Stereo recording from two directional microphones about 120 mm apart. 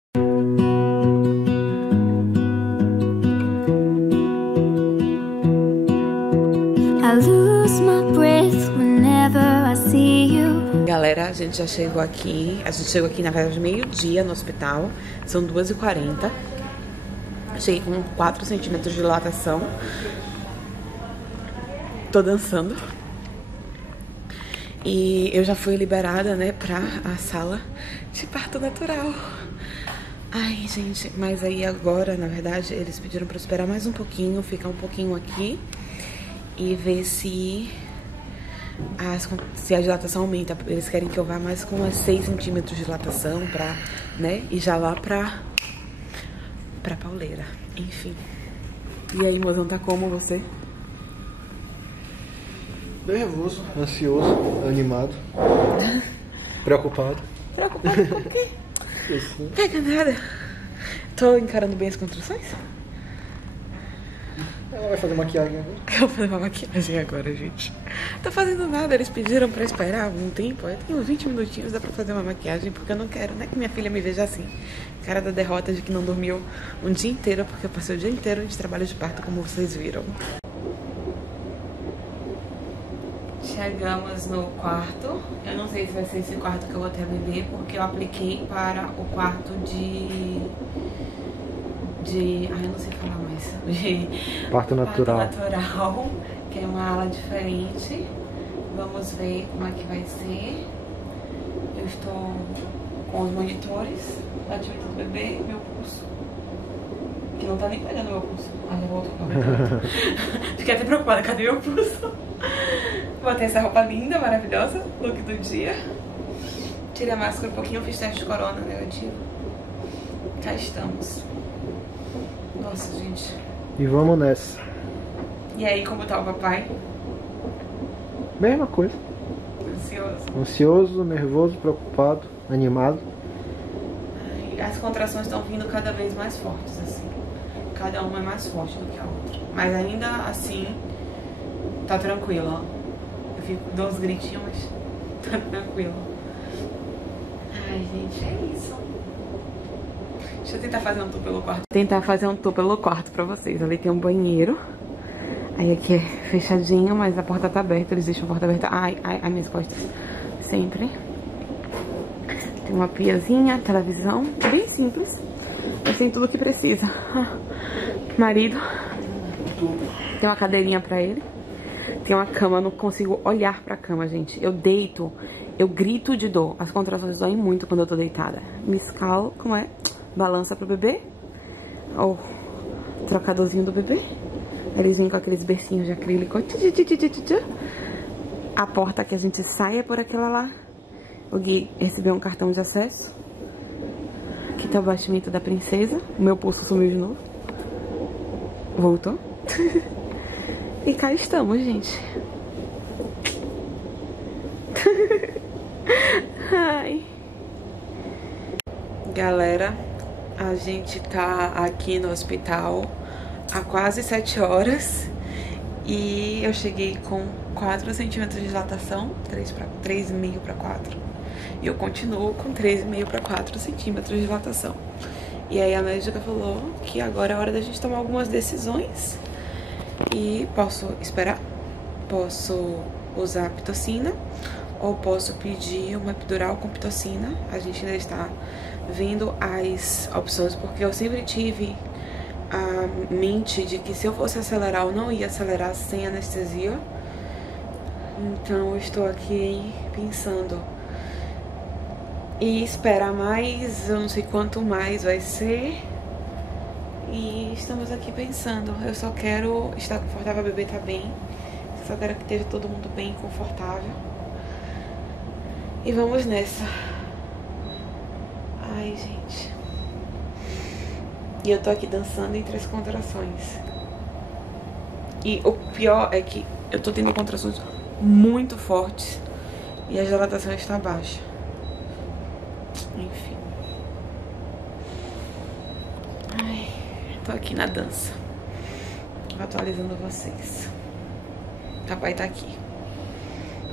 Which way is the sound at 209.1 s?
5° right (ahead or behind).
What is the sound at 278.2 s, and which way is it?
Speech, 5° left (ahead or behind).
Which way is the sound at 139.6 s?
10° left (ahead or behind).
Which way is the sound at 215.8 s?
5° left (ahead or behind).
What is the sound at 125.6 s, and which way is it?
Speech, 10° left (ahead or behind).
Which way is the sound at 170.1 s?
20° left (ahead or behind).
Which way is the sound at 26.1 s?
5° right (ahead or behind).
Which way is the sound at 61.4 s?
10° right (ahead or behind).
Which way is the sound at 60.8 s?
5° left (ahead or behind).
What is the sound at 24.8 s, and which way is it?
A man's voice, 5° left (ahead or behind).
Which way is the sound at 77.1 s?
10° left (ahead or behind).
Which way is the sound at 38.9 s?
10° left (ahead or behind).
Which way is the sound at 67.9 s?
5° left (ahead or behind).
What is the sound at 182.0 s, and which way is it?
Speech, 20° left (ahead or behind).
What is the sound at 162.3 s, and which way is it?
A woman's voice, 15° left (ahead or behind).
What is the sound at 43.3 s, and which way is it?
Speech, 15° right (ahead or behind).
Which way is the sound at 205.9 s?
15° left (ahead or behind).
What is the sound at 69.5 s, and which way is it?
Speech, 10° right (ahead or behind).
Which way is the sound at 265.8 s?
5° left (ahead or behind).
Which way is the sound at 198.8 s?
15° left (ahead or behind).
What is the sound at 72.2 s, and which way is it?
A woman's voice, 5° left (ahead or behind).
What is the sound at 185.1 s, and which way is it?
Speech, 15° left (ahead or behind).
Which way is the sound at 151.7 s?
15° left (ahead or behind).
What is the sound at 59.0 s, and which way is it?
Speech, 15° left (ahead or behind).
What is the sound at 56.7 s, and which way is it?
Speech, 5° left (ahead or behind).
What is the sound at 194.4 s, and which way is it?
Speech, 15° left (ahead or behind).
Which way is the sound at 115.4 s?
15° left (ahead or behind).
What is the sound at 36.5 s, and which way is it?
A man's voice, 10° left (ahead or behind).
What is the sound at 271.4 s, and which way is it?
Speech, 10° left (ahead or behind).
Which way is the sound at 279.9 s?
5° right (ahead or behind).